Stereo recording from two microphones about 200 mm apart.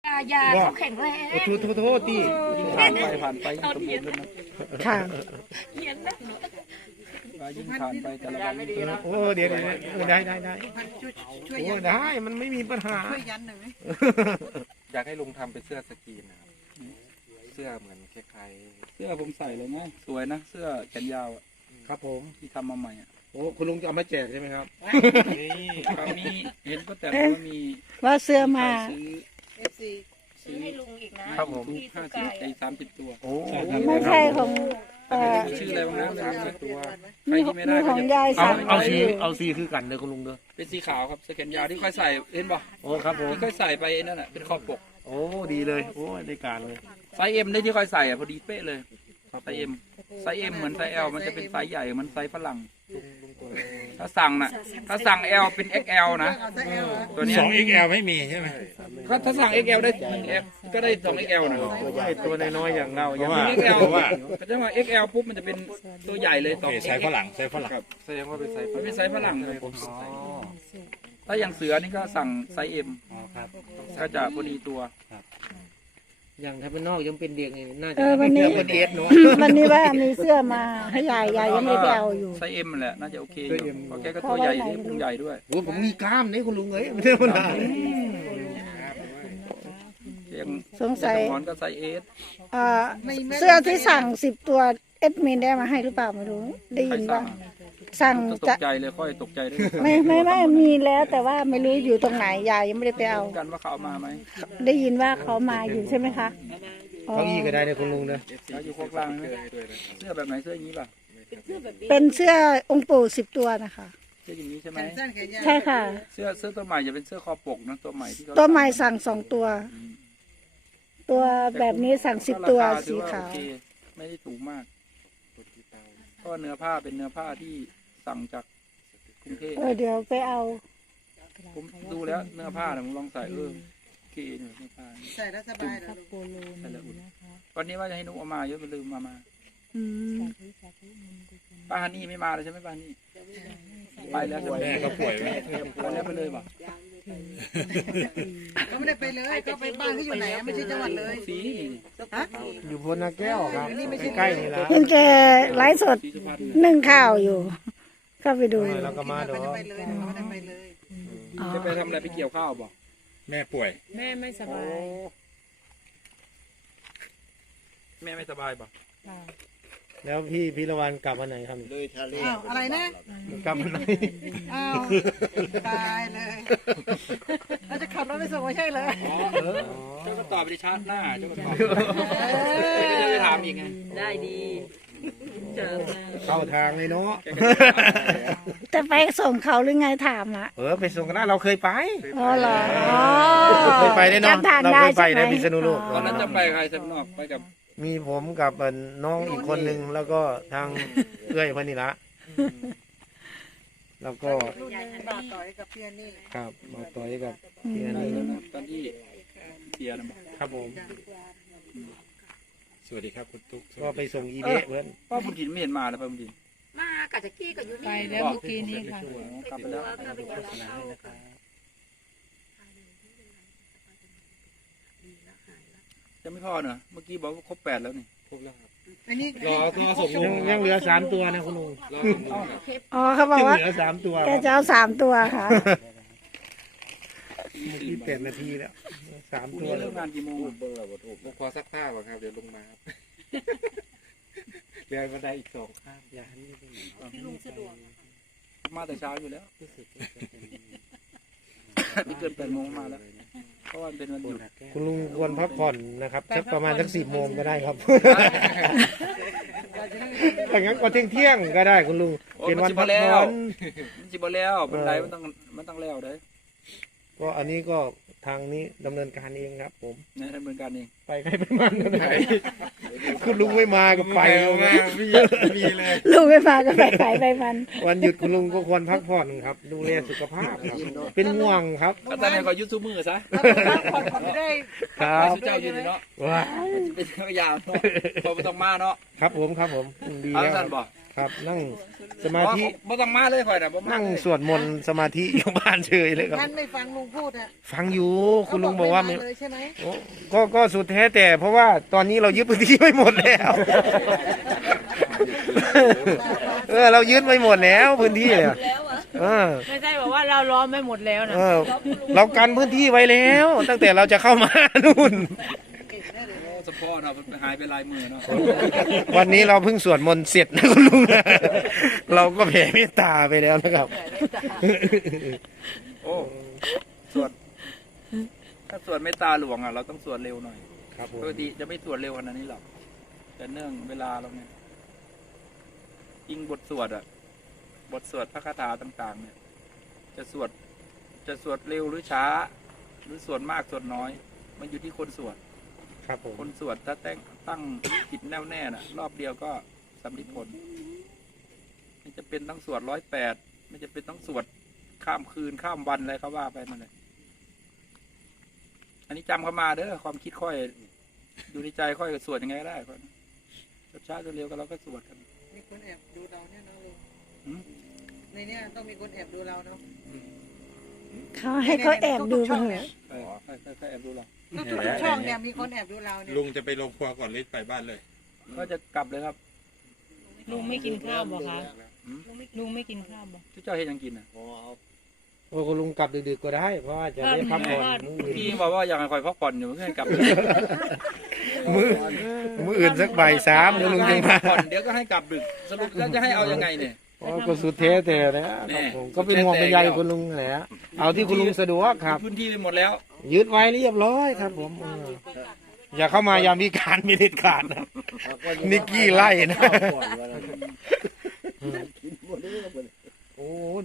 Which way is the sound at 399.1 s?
20° right (ahead or behind).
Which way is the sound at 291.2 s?
40° right (ahead or behind).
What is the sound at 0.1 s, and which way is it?
Speech, 50° left (ahead or behind).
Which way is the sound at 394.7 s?
55° left (ahead or behind).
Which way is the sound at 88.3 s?
55° left (ahead or behind).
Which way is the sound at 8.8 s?
45° right (ahead or behind).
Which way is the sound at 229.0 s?
65° left (ahead or behind).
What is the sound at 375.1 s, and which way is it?
A man's voice, centre (ahead or behind).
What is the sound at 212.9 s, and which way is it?
Speech, 60° left (ahead or behind).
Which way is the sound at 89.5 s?
30° right (ahead or behind).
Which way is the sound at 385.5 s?
30° right (ahead or behind).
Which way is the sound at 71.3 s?
5° left (ahead or behind).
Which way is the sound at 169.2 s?
10° left (ahead or behind).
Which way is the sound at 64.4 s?
50° right (ahead or behind).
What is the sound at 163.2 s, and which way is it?
Speech, 65° left (ahead or behind).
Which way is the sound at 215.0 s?
10° left (ahead or behind).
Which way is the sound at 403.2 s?
25° right (ahead or behind).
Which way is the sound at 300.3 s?
10° left (ahead or behind).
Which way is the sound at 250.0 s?
60° left (ahead or behind).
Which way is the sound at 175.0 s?
60° left (ahead or behind).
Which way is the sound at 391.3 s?
30° right (ahead or behind).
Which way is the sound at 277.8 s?
35° right (ahead or behind).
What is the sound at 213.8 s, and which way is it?
Speech, 35° right (ahead or behind).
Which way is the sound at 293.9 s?
Centre (ahead or behind).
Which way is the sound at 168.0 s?
15° left (ahead or behind).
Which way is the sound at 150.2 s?
5° left (ahead or behind).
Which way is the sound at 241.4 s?
60° left (ahead or behind).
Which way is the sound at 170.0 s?
35° right (ahead or behind).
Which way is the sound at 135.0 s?
55° left (ahead or behind).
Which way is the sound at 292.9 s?
65° left (ahead or behind).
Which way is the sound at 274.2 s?
60° left (ahead or behind).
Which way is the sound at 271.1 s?
40° right (ahead or behind).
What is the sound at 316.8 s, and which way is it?
A man's voice, 55° left (ahead or behind).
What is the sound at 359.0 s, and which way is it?
Speech, 5° left (ahead or behind).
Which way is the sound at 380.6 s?
40° left (ahead or behind).